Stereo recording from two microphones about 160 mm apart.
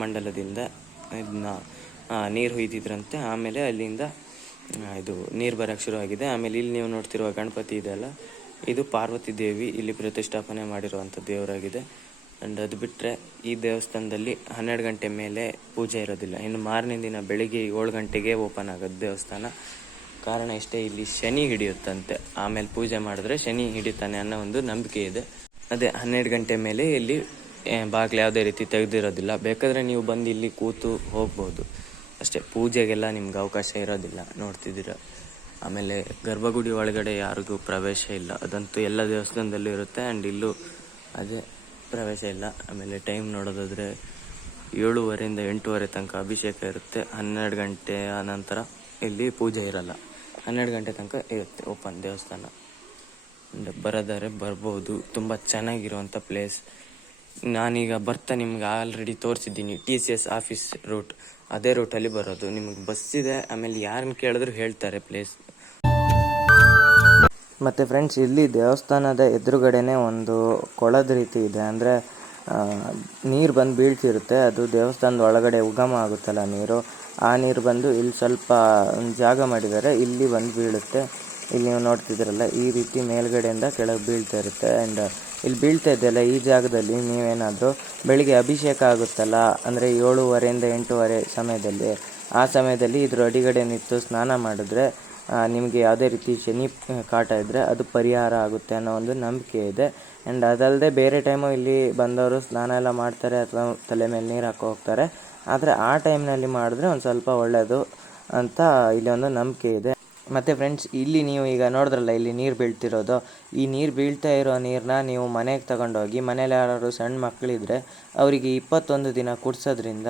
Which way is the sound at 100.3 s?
10° right (ahead or behind).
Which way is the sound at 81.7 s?
15° left (ahead or behind).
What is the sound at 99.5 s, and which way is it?
Speech, 15° right (ahead or behind).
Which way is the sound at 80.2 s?
Centre (ahead or behind).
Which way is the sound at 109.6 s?
20° right (ahead or behind).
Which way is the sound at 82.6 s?
15° right (ahead or behind).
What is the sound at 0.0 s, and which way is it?
Speech, centre (ahead or behind).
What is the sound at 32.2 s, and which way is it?
Speech, 10° left (ahead or behind).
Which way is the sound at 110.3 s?
5° right (ahead or behind).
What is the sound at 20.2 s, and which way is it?
Speech, 20° left (ahead or behind).